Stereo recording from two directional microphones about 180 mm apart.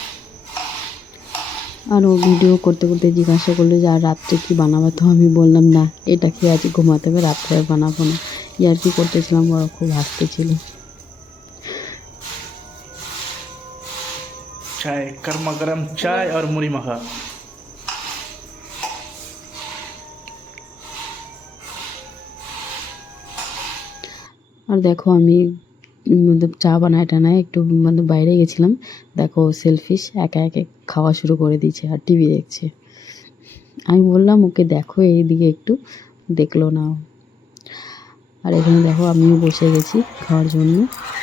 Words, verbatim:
আর ও video করতে করতে জিজ্ঞাসা করলো যে আর রাত্রে কী বানাবো, তো আমি বললাম না এটা খেয়ে আজ ঘুমাতে হবে, রাত্রে আর বানাবো না। ইয়ার কি করতেছিলাম, ওরা খুব হাসতেছিল। চায় গরমা গরম চায় আর মুড়ি মাখা। আর দেখো আমি मतलब চা বানায় টানায় একটু মানে বাইরে গেছিলাম, দেখো সেলফিশ একা একে খাওয়া শুরু করে দিয়েছে আর টিভি দেখছে। আমি বললাম ওকে দেখো এইদিকে একটু, দেখলো না। আর এখানে দেখো আমিও বসে গেছি খাওয়ার জন্য।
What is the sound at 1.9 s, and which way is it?
Speech, 20° left (ahead or behind).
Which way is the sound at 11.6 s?
20° left (ahead or behind).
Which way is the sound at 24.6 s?
20° left (ahead or behind).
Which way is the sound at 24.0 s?
20° left (ahead or behind).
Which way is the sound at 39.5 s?
20° left (ahead or behind).